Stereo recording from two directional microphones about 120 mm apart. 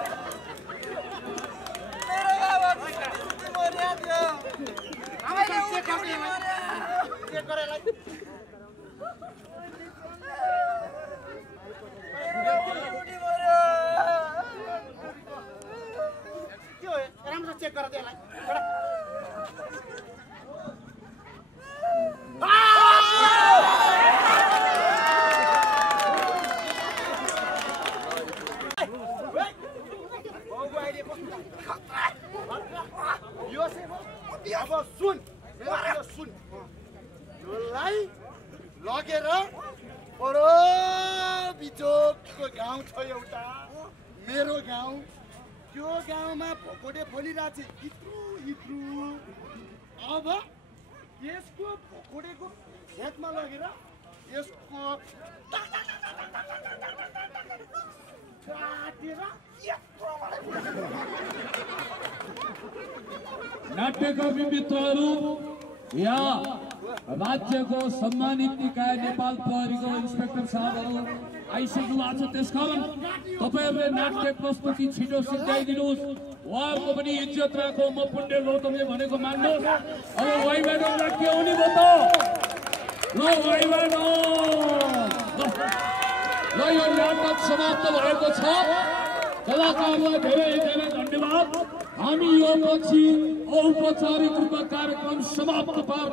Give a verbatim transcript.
Check कर त्यसलाई यो अब सुन सुन योलाई लगेर पर बिचोकको गाउँ छ एउटा मेरो गाउँ त्यो गाउँमा भोकोटे फलिरहेछ इत्रु इत्रु अब यसको भोकोटेको खेतमा लगेर यसको नाट्यका मित्रहरू यहाँ राज्यको सम्मानित निकाय नेपाल प्रहरीको इन्स्पेक्टर साहबहरू आइसक्नु भएको छ। त्यसकारण तपाईहरुले नाट्य प्रस्तुति छिटो सिद्ध्याइदिनुस्। उहाँहरुको पनि इज्जत राखौ। म पुण्य गौतमले भनेको मान्नुहोस्। अब वाइ म्याडमलाई के हुने भयो त? ल वाइ म्याडम, ल यो नाटक समाप्त भएको छ। कलाकारलाई धेरै धेरै धन्यवाद। हामी यो पछि औपचारिक रूपमा कार्यक्रम समाप्त पार्छौं।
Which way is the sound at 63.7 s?
10° right (ahead or behind).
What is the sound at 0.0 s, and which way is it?
Chatter, 25° right (ahead or behind).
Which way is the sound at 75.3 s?
30° right (ahead or behind).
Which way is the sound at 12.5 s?
20° left (ahead or behind).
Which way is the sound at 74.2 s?
20° right (ahead or behind).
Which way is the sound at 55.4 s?
50° right (ahead or behind).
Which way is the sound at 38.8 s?
Centre (ahead or behind).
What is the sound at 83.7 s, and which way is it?
Speech, 20° left (ahead or behind).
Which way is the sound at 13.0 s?
Centre (ahead or behind).